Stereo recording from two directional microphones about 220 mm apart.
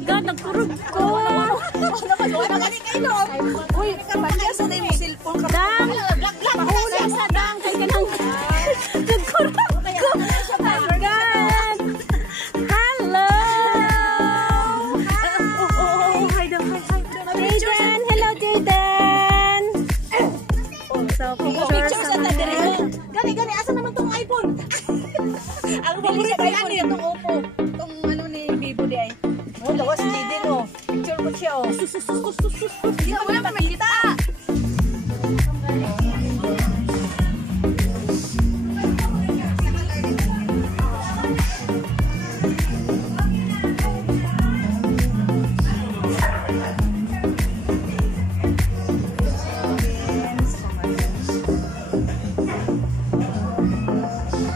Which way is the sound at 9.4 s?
20° right (ahead or behind).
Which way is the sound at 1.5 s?
10° left (ahead or behind).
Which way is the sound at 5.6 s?
10° right (ahead or behind).